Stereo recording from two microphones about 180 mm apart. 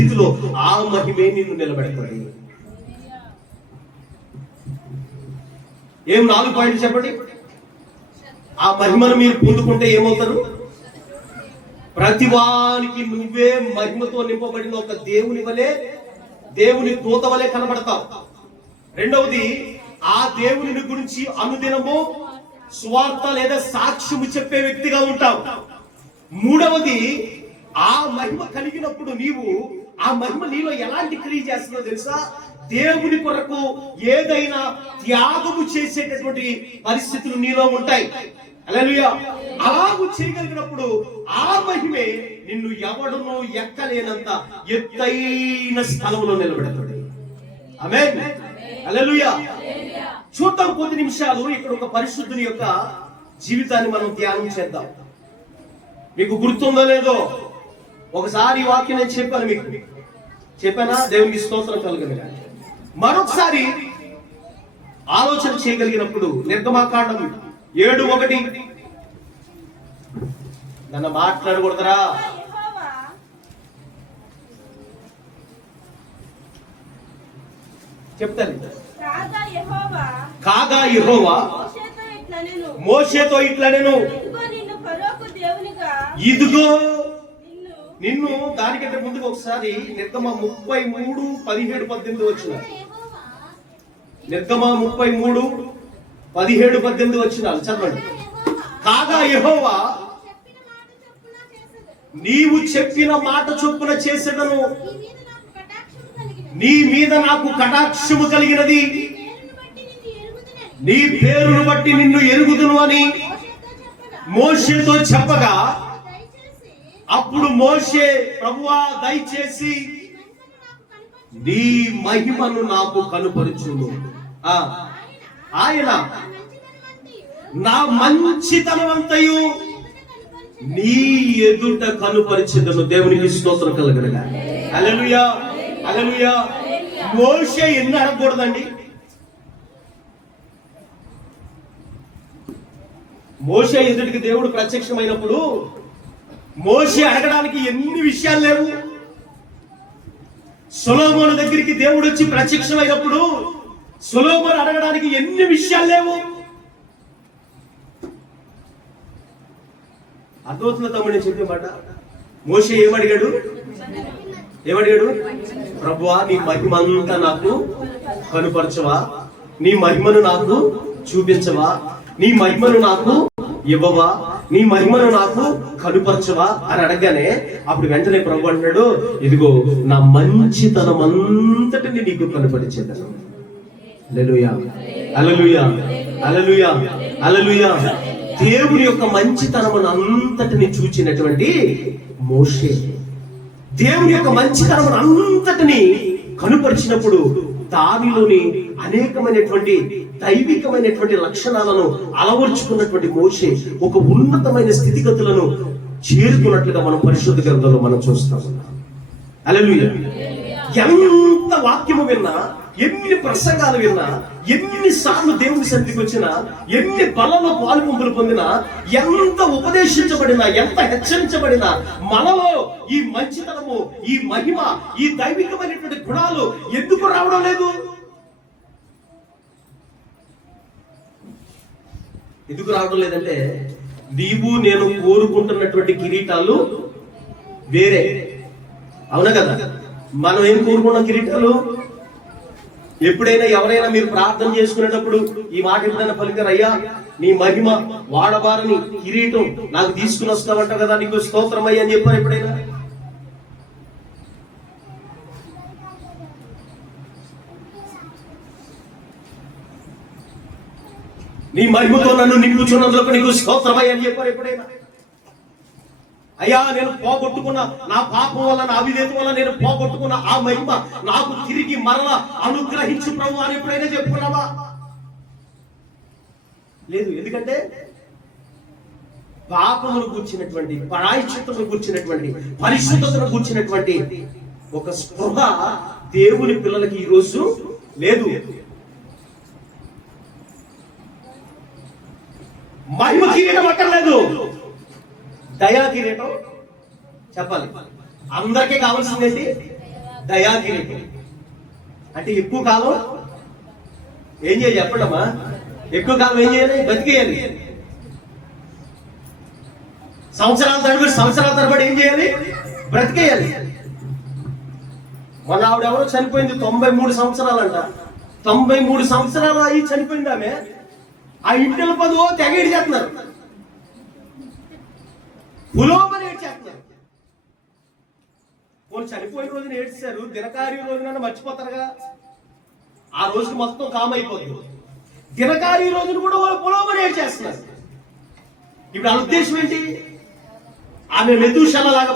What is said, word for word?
స్థితిలో ఆ మహిమే నిన్ను నిలబెడతాడు. ఏం నాలుగు పాయింట్లు చెప్పండి. ఆ మహిమను మీరు పొందుకుంటే ఏమవుతారు? ప్రతివానికి నువ్వే మహిమతో నింపబడిన ఒక దేవుని వలె, దేవుని దూత వలె కనబడతావు. రెండవది, ఆ దేవుని గురించి అనుదినము స్వార్థ లేదా సాక్ష్యము చెప్పే వ్యక్తిగా ఉంటావు. మూడవది, ఆ మహిమ కలిగినప్పుడు నీవు ఆ మహిమ నీలో ఎలాంటి క్రియ చేస్తుందో తెలుసా? దేవుని కొరకు ఏదైనా త్యాగము చేసేటటువంటి పరిస్థితులు నీలో ఉంటాయి. హల్లెలూయా. అలాగూ చేయగలిగినప్పుడు ఆ మహిమే నిన్ను ఎవడును ఎక్కలేనంత ఎత్తైన స్థలంలో నిలబెడతాడు. ఆమేన్. హల్లెలూయా. చూద్దాం కొద్ది నిమిషాలు ఇక్కడ ఒక పరిశుద్ధుని యొక్క జీవితాన్ని మనం ధ్యానం చేద్దాం. మీకు గుర్తుందో లేదో, ఒకసారి వాక్యం నేను చెప్పాను, మీకు చెప్పానా? దేవునికి స్తోత్రం కలుగును. మరొకసారి ఆలోచన చేయగలిగినప్పుడు నిర్గమకాండం ఏడు ఒకటి. నన్ను మాట్లాడకూడదురా. చెప్తాను. కాగా యెహోవా మోషేతో ఇట్లా నేను ఇదిగో నిన్ను, దానికంటే ముందుకు ఒకసారి నిర్గమ ముప్పై మూడు పదిహేడు పద్దెనిమిది వచ్చిన నిర్గమ ముప్పై మూడు పదిహేడు పద్దెనిమిది వచ్చినాలు చదవండి. కాగా యెహోవా నీవు చెప్పిన మాట చొప్పున చేసేదను, నీ మీద నాకు కటాక్షము కలిగినది, నీ పేరును బట్టి నిన్ను ఎరుగుదును అని మోషేతో చెప్పగా, అప్పుడు మోషే, ప్రభువా దయచేసి నీ మహిమను నాకు కనుపరుచును. ఆయన నా మంచితనమంతయు నీ ఎదుట కనుపరిచెదను. దేవునికి స్తోత్రం కలుగును. హల్లెలూయా. హల్లెలూయా. మోషే ఎన్ని అడగకూడదండి? మోషే ఎదుటికి దేవుడు ప్రత్యక్షమైనప్పుడు మోషే అడగడానికి ఎన్ని విషయాలు లేవు. సొలొమోను దగ్గరికి దేవుడు వచ్చి ప్రత్యక్షమైనప్పుడు సొలొమోను అడగడానికి ఎన్ని విషయాలు లేవు. అర్థమవుతున్న తమ్ముడు నేను చెప్పే మాట? మోషే ఏమడిగాడు? ఏమడిగాడు? ప్రభువా నీ మహిమ అంతా నాకు కనుపరచవా, నీ మహిమను నాకు చూపించవా, నీ మహిమను నాకు ఇవ్వవా, నీ మహిమను నాకు కనుపరచవా అని అడగగానే అప్పుడు వెంటనే ప్రభు అంటున్నాడు, ఇదిగో నా మంచితనం అంతటిని నీకు కనుపరిచేదను. హల్లెలూయా హల్లెలూయా హల్లెలూయా హల్లెలూయా. దేవుని యొక్క మంచితనమును అంతటిని చూచినటువంటి మోషే, దేవుని యొక్క మంచితనమును అంతటిని కనుపరిచినప్పుడు దానిలోని అనేకమైనటువంటి దైవికమైనటువంటి లక్షణాలను అలవర్చుకున్నటువంటి మోషే ఒక ఉన్నతమైన స్థితిగతులను చేరుకున్నట్లుగా మనం పరిశుద్ధ గ్రంథంలో మనం చూస్తాం. హల్లెలూయా. ఎంత వాక్యము విన్నా, ఎన్ని ప్రసంగాలు విన్నా, ఎన్ని సార్లు దేవుని సన్నిధికి వచ్చినా, ఎన్ని బలలో పాల్పొంపులు పొందినా, ఎంత ఉపదేశించబడినా, ఎంత హెచ్చరించబడినా, మనలో ఈ మంచితనము, ఈ మహిమ, ఈ దైవికమైనటువంటి గుణాలు ఎందుకు రావడం లేదు? ఎందుకు రావడం లేదంటే నీవు నేను కోరుకుంటున్నటువంటి కిరీటాలు వేరే. అవునా కదా? మనం ఏం కోరుకున్నాం? కిరీటాలు. ఎప్పుడైనా ఎవరైనా మీరు ప్రార్థన చేసుకునేటప్పుడు ఈ మాట ఎప్పుడైనా పలికారు, అయ్యా నీ మహిమ వాడబారని కిరీటం నాకు తీసుకుని వస్తావంట కదా, నీకు స్తోత్రం అయ్యా అని చెప్పారు ఎప్పుడైనా? నీ మహిమతో నన్ను నింపుచున్నందుకు నీకు స్తోత్రం అయ్యా అని చెప్పారు ఎప్పుడైనా? అయ్యా నేను పోగొట్టుకున్న నా పాపం వల్ల, నా అవిధేత వల్ల నేను పోగొట్టుకున్న ఆ మహిమ నాకు తిరిగి మరలా అనుగ్రహించు ప్రభు అని ఎప్పుడైనా చెప్పుకున్నావా? లేదు. ఎందుకంటే పాపమును కూర్చున్నటువంటి, ప్రాయశ్చిత్తమును కూర్చున్నటువంటి, పరిశుద్ధతను కూర్చున్నటువంటి ఒక స్పృహ దేవుని పిల్లలకి ఈ రోజు లేదు. మహిమ కిరీటం అక్కర్లేదు, దయా కిరీటం చెప్పాలి. అందరికీ కావాల్సిందేంటి? దయా కిరీటం. అంటే ఎక్కువ కాలం ఏం చేయాలి చెప్పండమ్మా? ఎక్కువ కాలం ఏం చేయాలి? బతికేయాలి. సంవత్సరాల తరబడి సంవత్సరాల తరబడి ఏం చేయాలి? బ్రతికేయాలి. మన ఆవిడ ఎవరో చనిపోయింది, తొంభై మూడు సంవత్సరాలంట. తొంభై మూడు సంవత్సరాలు అయ్యి చనిపోయింది ఆమె. ఆ ఇంటిల పదో తెగేడి చేస్తున్నారు, పులోమని ఏడ్చేస్తున్నారు. కొన్ని చనిపోయిన రోజున ఏడ్చారు, దినకార్య రోజున మర్చిపోతారుగా, ఆ రోజుకి మొత్తం కామ్ అయిపోతుంది. దినకార్య రోజున కూడా వాళ్ళు పులోమని ఏడ్చేస్తున్నారు. ఇప్పుడు ఆ ఉద్దేశం ఏంటి? ఆమె మెతుషల లాగా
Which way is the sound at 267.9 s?
40° left (ahead or behind).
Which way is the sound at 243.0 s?
40° left (ahead or behind).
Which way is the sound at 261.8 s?
40° left (ahead or behind).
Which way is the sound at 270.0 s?
40° left (ahead or behind).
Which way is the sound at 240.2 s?
40° left (ahead or behind).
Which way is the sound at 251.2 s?
40° left (ahead or behind).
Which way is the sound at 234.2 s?
35° left (ahead or behind).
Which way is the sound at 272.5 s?
40° left (ahead or behind).